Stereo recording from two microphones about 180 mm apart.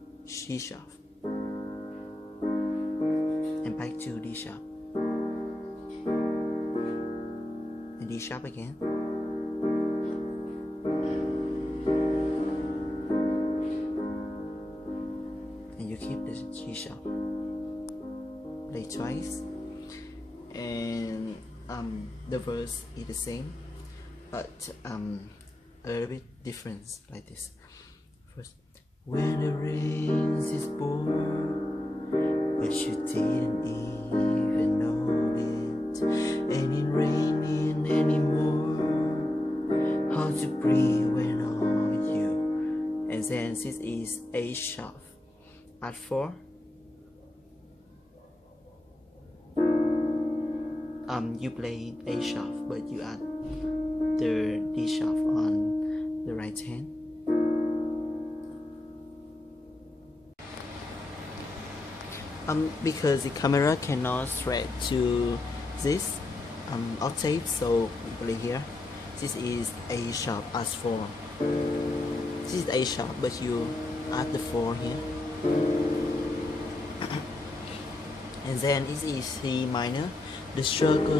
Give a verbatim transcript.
Shisha and back to D sharp and D sharp again, and you keep the G sharp, play twice, and um, the verse is the same but um, a little bit different, like this. First, when the rains is born, but you didn't even know it, and it raining anymore, how to breathe when on you. And then this is A sharp, part four. Um, you play A sharp, but you add the D sharp on the right hand. Um, because the camera cannot thread to this um, octave, so we play here. This is A sharp as four. This is A sharp, but you add the four here. And then this is C minor. The struggle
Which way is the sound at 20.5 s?
20° left (ahead or behind).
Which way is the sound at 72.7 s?
20° left (ahead or behind).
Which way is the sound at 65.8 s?
20° left (ahead or behind).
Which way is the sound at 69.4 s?
20° left (ahead or behind).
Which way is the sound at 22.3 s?
20° left (ahead or behind).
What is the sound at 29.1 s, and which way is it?
Music, 15° left (ahead or behind).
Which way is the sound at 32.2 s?
5° left (ahead or behind).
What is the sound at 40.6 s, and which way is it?
Music, 15° left (ahead or behind).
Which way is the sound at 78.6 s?
20° left (ahead or behind).